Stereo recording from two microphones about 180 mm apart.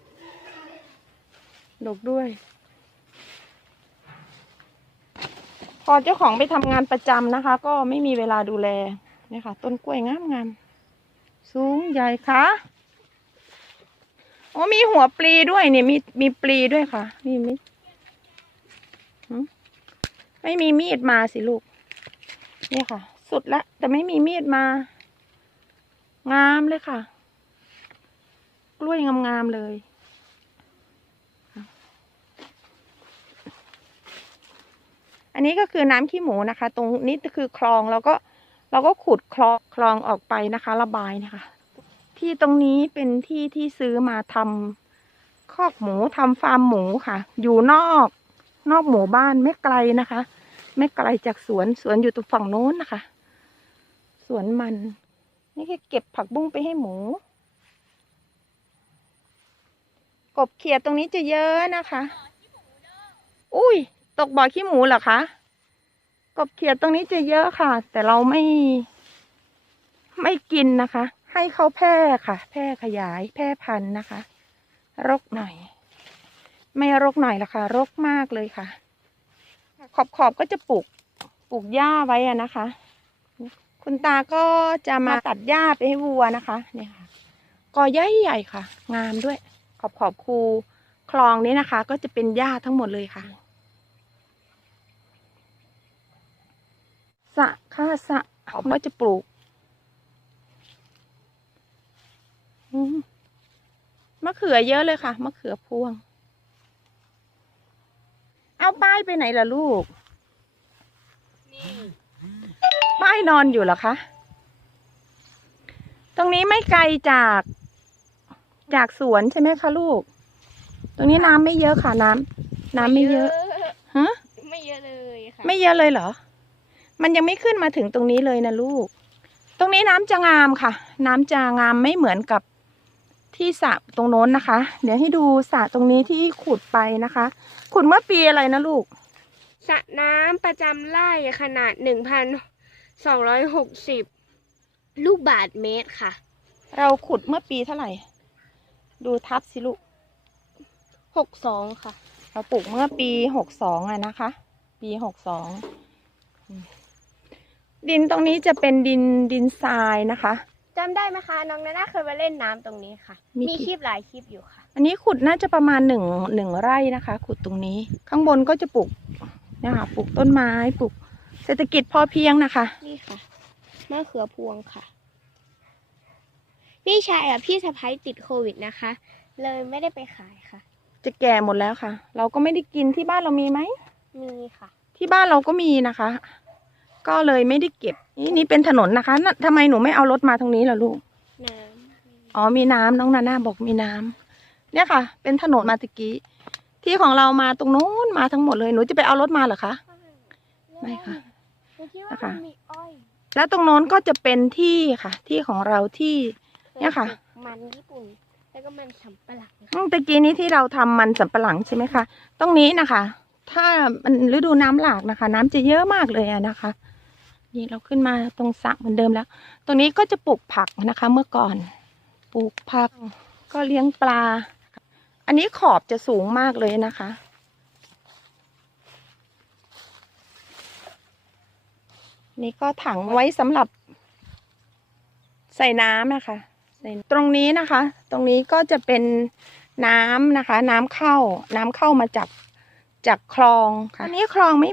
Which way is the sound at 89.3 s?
Centre (ahead or behind).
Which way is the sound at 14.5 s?
5° left (ahead or behind).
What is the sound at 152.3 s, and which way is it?
Speech, 5° right (ahead or behind).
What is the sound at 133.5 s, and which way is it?
Speech, centre (ahead or behind).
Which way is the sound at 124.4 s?
40° left (ahead or behind).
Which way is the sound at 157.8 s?
5° right (ahead or behind).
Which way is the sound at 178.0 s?
45° right (ahead or behind).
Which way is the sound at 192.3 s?
10° left (ahead or behind).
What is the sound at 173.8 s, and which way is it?
A woman's voice, 45° right (ahead or behind).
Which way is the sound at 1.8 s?
5° left (ahead or behind).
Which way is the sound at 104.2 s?
10° left (ahead or behind).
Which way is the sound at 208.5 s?
50° right (ahead or behind).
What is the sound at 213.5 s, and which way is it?
Speech, 25° left (ahead or behind).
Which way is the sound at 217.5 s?
Centre (ahead or behind).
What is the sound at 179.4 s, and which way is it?
A woman's voice, 35° right (ahead or behind).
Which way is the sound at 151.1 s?
30° left (ahead or behind).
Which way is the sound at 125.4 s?
Centre (ahead or behind).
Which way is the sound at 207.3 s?
20° right (ahead or behind).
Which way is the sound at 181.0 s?
15° left (ahead or behind).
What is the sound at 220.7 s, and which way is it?
Speech, 20° left (ahead or behind).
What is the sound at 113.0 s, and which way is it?
Speech, centre (ahead or behind).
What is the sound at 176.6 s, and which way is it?
A woman's voice, 45° right (ahead or behind).